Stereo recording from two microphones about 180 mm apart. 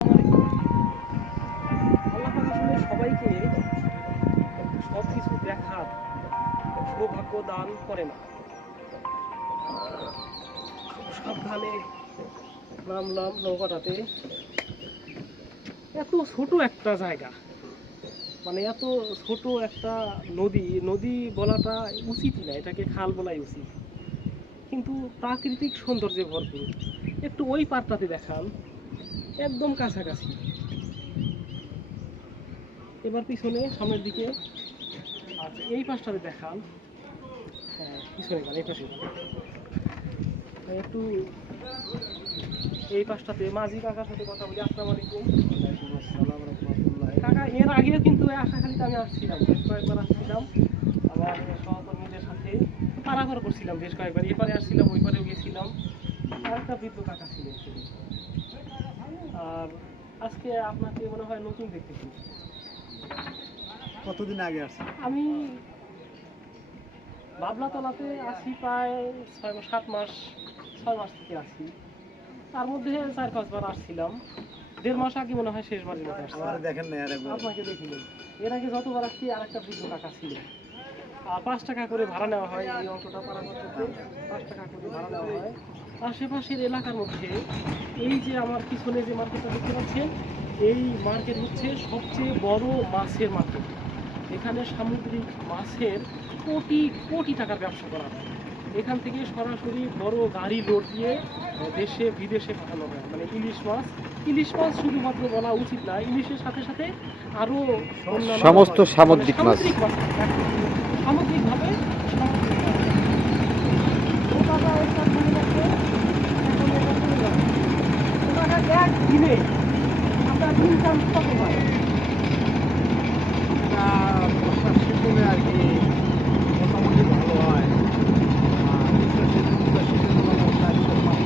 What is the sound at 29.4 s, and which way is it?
Speech, 55° left (ahead or behind).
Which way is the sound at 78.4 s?
10° left (ahead or behind).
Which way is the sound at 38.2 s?
55° right (ahead or behind).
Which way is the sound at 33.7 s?
35° left (ahead or behind).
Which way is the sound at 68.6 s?
5° left (ahead or behind).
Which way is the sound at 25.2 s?
5° right (ahead or behind).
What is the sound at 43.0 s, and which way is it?
Speech, 5° right (ahead or behind).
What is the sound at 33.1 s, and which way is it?
Speech, 50° left (ahead or behind).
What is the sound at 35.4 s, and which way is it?
Speech, 5° left (ahead or behind).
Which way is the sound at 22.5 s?
5° left (ahead or behind).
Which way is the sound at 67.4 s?
Centre (ahead or behind).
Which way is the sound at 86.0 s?
10° left (ahead or behind).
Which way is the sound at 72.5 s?
5° left (ahead or behind).